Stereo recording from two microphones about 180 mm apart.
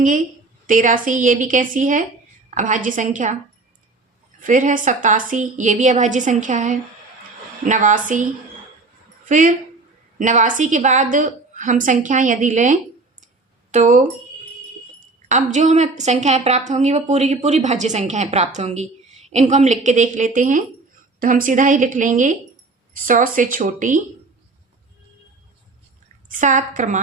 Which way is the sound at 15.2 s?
40° right (ahead or behind).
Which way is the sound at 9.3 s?
45° right (ahead or behind).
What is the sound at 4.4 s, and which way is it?
A woman's voice, 45° right (ahead or behind).